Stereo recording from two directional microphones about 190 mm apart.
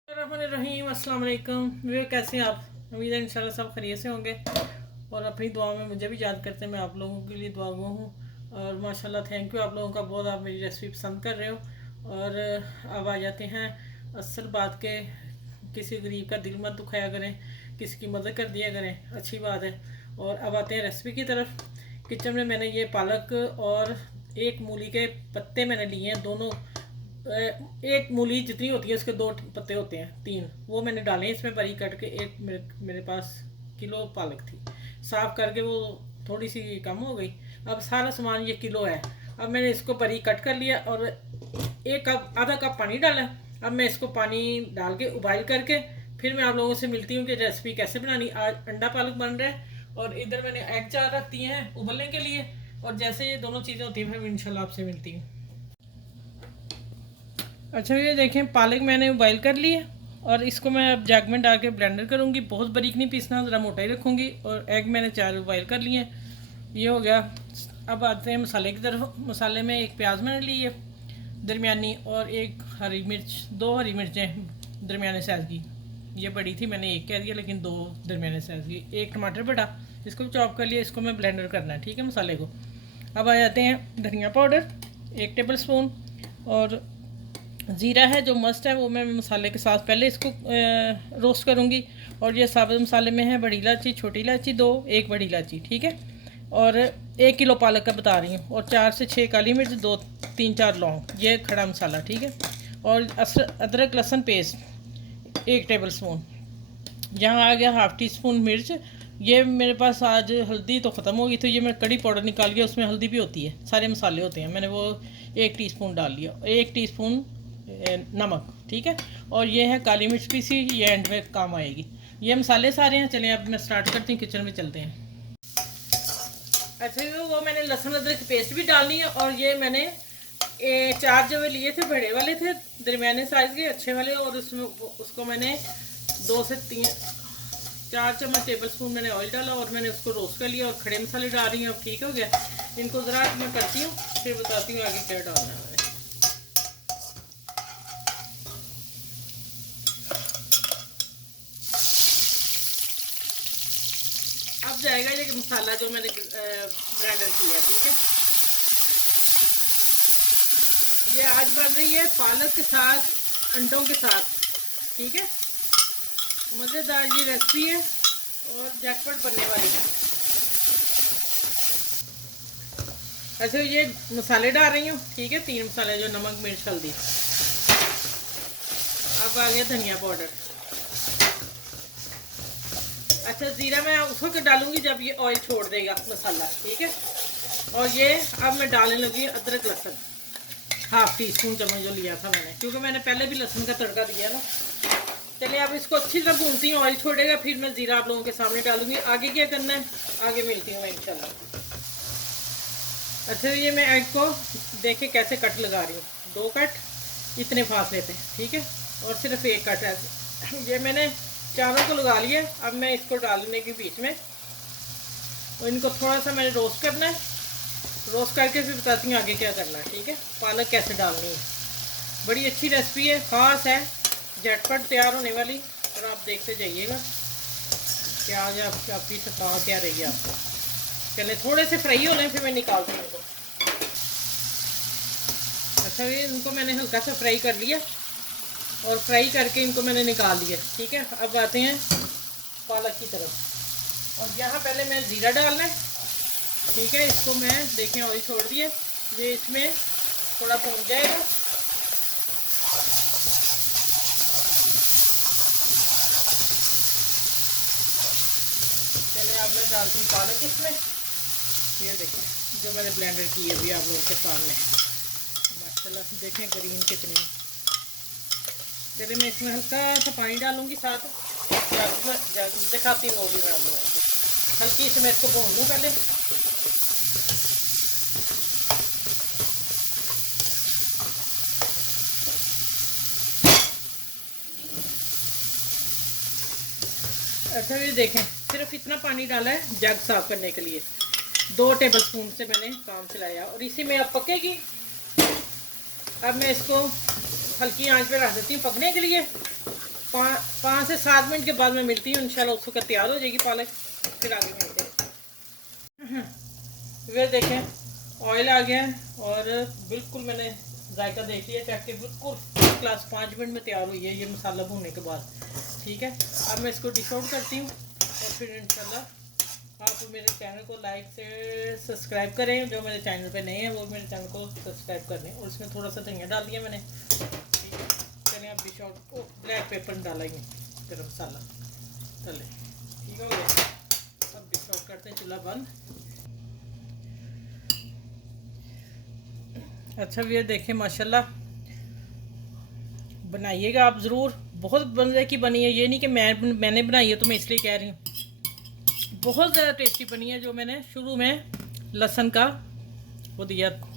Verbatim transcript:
रहीम अस्सलाम वालेकुम। वे कैसे हैं आप? उम्मीद है इंशाल्लाह सब खैरियत से होंगे और अपनी दुआ में मुझे भी याद करते हैं। मैं आप लोगों के लिए दुआ गो हूँ और माशाल्लाह थैंक यू आप लोगों का बहुत, आप मेरी रेसिपी पसंद कर रहे हो। और अब आ जाते हैं असल बात के, किसी गरीब का दिल मत दुखाया करें, किसी की मदद कर दिया करें, अच्छी बात है। और अब आते हैं रेसिपी की तरफ। किचन में मैंने ये पालक और एक मूली के पत्ते मैंने लिए हैं, दोनों एक मूली जितनी होती है उसके दो पत्ते होते हैं, तीन, वो मैंने डाले हैं इसमें बारीक कट के। एक मेरे मेरे पास किलो पालक थी, साफ़ करके वो थोड़ी सी कम हो गई। अब सारा सामान ये किलो है। अब मैंने इसको बारीक कट कर लिया और एक कप आधा कप पानी डाला। अब मैं इसको पानी डाल के उबाल करके फिर मैं आप लोगों से मिलती हूँ कि रेसिपी कैसे बनानी। आज अंडा पालक बन रहा है और इधर मैंने एग चार रख दिए हैं उबलने के लिए। और जैसे ये दोनों चीज़ें होती हैं फिर इंशाल्लाह आपसे मिलती हूँ। अच्छा ये देखें, पालक मैंने उबाइल कर ली है और इसको मैं अब जग में डाल के ब्लेंडर करूँगी। बहुत बारीक नहीं पीसना, ज़रा मोटा ही रखूँगी। और एग मैंने चार उबाइल कर लिए हैं, ये हो गया। अब आते हैं मसाले की तरफ। मसाले में एक प्याज मैंने ली है दरमियानी और एक हरी मिर्च, दो हरी मिर्चें दरमियाने साइज़ की। ये बड़ी थी, मैंने एक कह दिया लेकिन दो दरमियाने साइज़ की। एक टमाटर बड़ा, इसको चॉप कर लिया। इसको मैं ब्लेंडर करना है, ठीक है, मसाले को। अब आ जाते हैं धनिया पाउडर एक टेबल स्पून और ज़ीरा है जो मस्ट है, वो मैं मसाले के साथ पहले इसको रोस्ट करूँगी। और ये साबुत मसाले में है बड़ी इलायची, छोटी इलायची दो, एक बड़ी इलायची, ठीक है। और एक किलो पालक का बता रही हूँ। और चार से छः काली मिर्च, दो तीन चार लौंग, ये खड़ा मसाला, ठीक है। और अदरक लहसुन पेस्ट एक टेबल स्पून। यहाँ आ गया हाफ़ टी स्पून मिर्च। ये मेरे पास आज हल्दी तो ख़त्म हो गई, तो ये मैं कड़ी पाउडर निकाल के, उसमें हल्दी भी होती है, सारे मसाले होते हैं, मैंने वो एक टीस्पून डाल लिया। एक टीस्पून नमक, ठीक है। और ये है काली मिर्च पीसी, ये एंड में काम आएगी। ये मसाले सारे हैं। चलें अब मैं स्टार्ट करती हूँ, किचन में चलते हैं। अच्छा वो मैंने लहसुन अदरक की पेस्ट भी डालनी है। और ये मैंने ए, चार जो लिए थे बड़े वाले थे, दरमियाने साइज़ के अच्छे वाले। और उसमें उसको मैंने दो से तीन चार चम्मच टेबल स्पून मैंने ऑयल डाला और मैंने उसको रोस्ट कर लिया। और खड़े मसाले डाल रही हूँ। अब ठीक हो गया, इनको ज़रा मैं करती हूँ फिर बताती हूँ आगे क्या डालना है। अब जाएगा ये मसाला जो मैंने ब्लेंडर किया, ठीक है। ये आज बन रही है पालक के साथ अंडों के साथ, ठीक है। मज़ेदार ये रेसिपी है और झटपट बनने वाली है। अच्छा ये मसाले डाल रही हूँ, ठीक है, तीन मसाले जो नमक मिर्च हल्दी। अब आ गया धनिया पाउडर, अच्छा जीरा मैं उस वक्त डालूंगी जब ये ऑयल छोड़ देगा मसाला, ठीक है। और ये अब मैं डालने लगी अदरक लहसुन, हाफ टी स्पून चम्मच जो लिया था मैंने, क्योंकि मैंने पहले भी लहसुन का तड़का दिया ना। चलिए अब इसको अच्छी तरह भूनती हूँ, ऑयल छोड़ेगा फिर मैं जीरा आप लोगों के सामने डालूंगी। आगे क्या करना है आगे मिलती हूँ मैं इंशाल्लाह। अच्छा ये मैं एग को देखे कैसे कट लगा रही हूँ, दो कट इतने फासले पे, ठीक है, और सिर्फ एक कट ऐसे। ये मैंने चारों को लगा लिया। अब मैं इसको डालने के बीच में और इनको थोड़ा सा मैंने रोस्ट करना है, रोस्ट करके फिर बताती हूँ आगे क्या करना है, ठीक है। पालक कैसे डालनी है, बड़ी अच्छी रेसिपी है, ख़ास है, झटपट तैयार होने वाली, और आप देखते जाइएगा क्या आज आप आपकी सफा क्या रही है आपको। चले थोड़े से फ्राई हो लें फिर मैं निकालती हूँ इनको। अच्छा ये इनको मैंने हल्का सा फ्राई कर लिया और फ्राई करके इनको मैंने निकाल लिया, ठीक है। अब आते हैं पालक की तरफ, और यहाँ पहले मैं ज़ीरा डालना है, ठीक है। इसको मैं देखें ऑयल छोड़ दिया, ये इसमें थोड़ा भून जाएगा। चलिए अब मैं डालती हूँ पालक इसमें, ये देखें जो मैंने ब्लेंडर की है अभी आप लोगों के सामने, माशाल्लाह देखें ग्रीन कितनी। चलिए मैं इसमें हल्का सा पानी डालूंगी साथ, दिखाती हूँ वो भी मैं आप लोगों को। हल्की से मैं इसको भून लूँ पहले। अच्छा ये देखें सिर्फ इतना पानी डाला है जग साफ करने के लिए, दो टेबल स्पून से मैंने काम चलाया, और इसी में अब पकेगी। अब मैं इसको हल्की आंच पे रख देती हूँ पकने के लिए। पाँच पाँच से सात मिनट के बाद मैं मिलती हूँ इंशाल्लाह, उसको तैयार हो जाएगी पालक, फिर आगे मिलते हैं। वे देखें ऑयल आ गया और बिल्कुल मैंने जायका देख लिया, चेक के बिल्कुल क्लास पाँच मिनट में तैयार हुई है ये मसाला भूनने के बाद, ठीक है। अब मैं इसको डिश आउट करती हूँ और फिर इंशाल्लाह आप मेरे चैनल को लाइक से सब्सक्राइब करें, जो मेरे चैनल पे नए हैं वो मेरे चैनल को सब्सक्राइब कर लें। और इसमें थोड़ा सा धनिया डाल दिया मैंने, ठीक है। चलिए आप डिश आउट, ओ ब्लैक पेपर डालेंगे, गरम मसाला, चले ठीक हो गया। अब डिश आउट करते हैं, चूल्हा बंद। अच्छा ये देखें माशाल्लाह, बनाइएगा आप ज़रूर, बहुत मज़े की बनी है। ये नहीं कि मैं मैंने बनाई है तो मैं इसलिए कह रही हूँ, बहुत ज़्यादा टेस्टी बनी है। जो मैंने शुरू में लहसुन का वो दिया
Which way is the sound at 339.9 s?
55° right (ahead or behind).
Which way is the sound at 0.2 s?
60° left (ahead or behind).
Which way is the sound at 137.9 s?
65° left (ahead or behind).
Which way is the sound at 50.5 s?
50° left (ahead or behind).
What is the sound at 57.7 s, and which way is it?
Speech, 60° right (ahead or behind).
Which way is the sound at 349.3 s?
55° right (ahead or behind).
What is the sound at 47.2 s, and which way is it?
Speech, 65° left (ahead or behind).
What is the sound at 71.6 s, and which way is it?
Speech, 50° right (ahead or behind).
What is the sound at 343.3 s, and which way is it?
Speech, 45° right (ahead or behind).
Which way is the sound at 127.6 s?
60° left (ahead or behind).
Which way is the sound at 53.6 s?
55° left (ahead or behind).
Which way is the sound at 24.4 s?
65° left (ahead or behind).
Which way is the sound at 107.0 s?
45° right (ahead or behind).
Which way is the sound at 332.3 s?
60° left (ahead or behind).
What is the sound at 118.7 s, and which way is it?
Speech, 45° right (ahead or behind).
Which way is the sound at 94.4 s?
55° right (ahead or behind).